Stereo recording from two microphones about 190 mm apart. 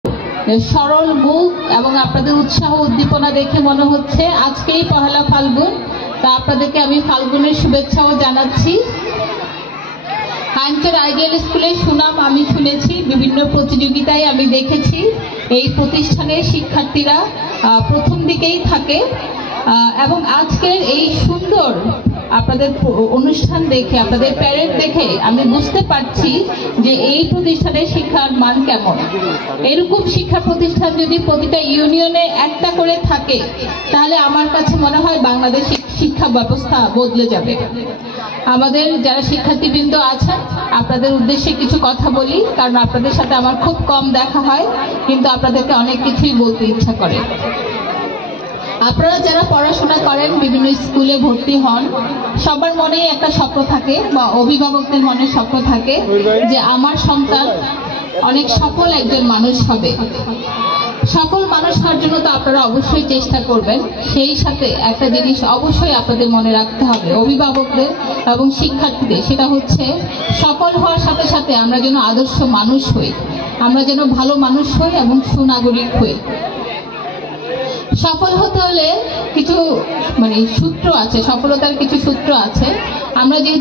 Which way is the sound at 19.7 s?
50° left (ahead or behind).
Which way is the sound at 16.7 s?
55° left (ahead or behind).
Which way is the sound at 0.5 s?
55° left (ahead or behind).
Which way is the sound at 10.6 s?
55° left (ahead or behind).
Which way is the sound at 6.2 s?
55° left (ahead or behind).